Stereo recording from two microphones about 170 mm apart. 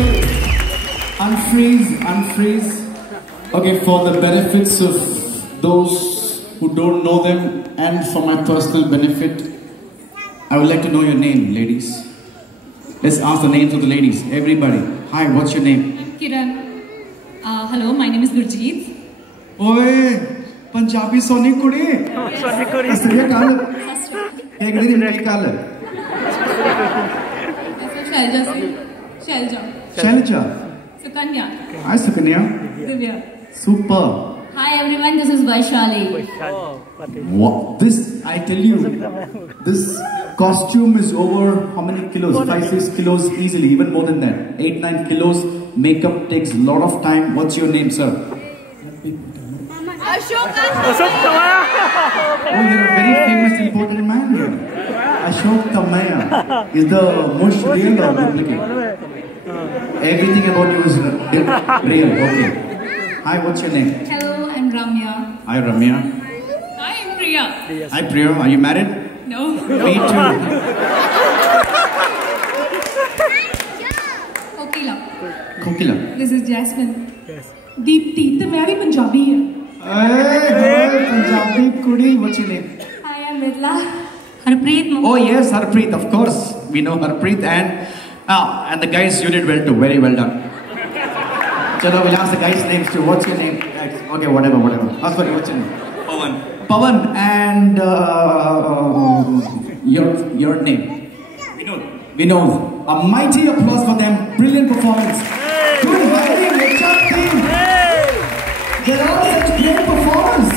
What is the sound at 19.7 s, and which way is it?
A man's voice, 75° left (ahead or behind).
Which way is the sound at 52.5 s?
10° left (ahead or behind).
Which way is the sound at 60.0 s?
20° left (ahead or behind).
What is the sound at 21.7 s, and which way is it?
A man's voice, 35° left (ahead or behind).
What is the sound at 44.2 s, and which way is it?
A man's voice, 25° left (ahead or behind).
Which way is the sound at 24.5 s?
25° left (ahead or behind).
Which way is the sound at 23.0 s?
25° left (ahead or behind).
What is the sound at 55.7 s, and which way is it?
A man's voice, 25° left (ahead or behind).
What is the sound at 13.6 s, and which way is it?
A man's voice, 85° left.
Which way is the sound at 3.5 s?
30° left (ahead or behind).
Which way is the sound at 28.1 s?
25° left (ahead or behind).